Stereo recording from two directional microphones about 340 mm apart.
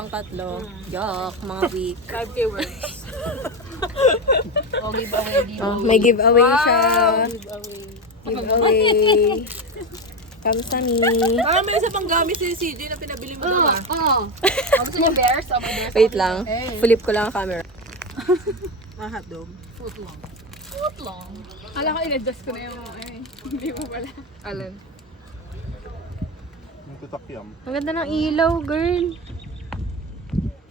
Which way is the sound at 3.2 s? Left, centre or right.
Centre.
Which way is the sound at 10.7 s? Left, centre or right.
Left.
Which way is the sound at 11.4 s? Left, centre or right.
Centre.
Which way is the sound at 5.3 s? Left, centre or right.
Centre.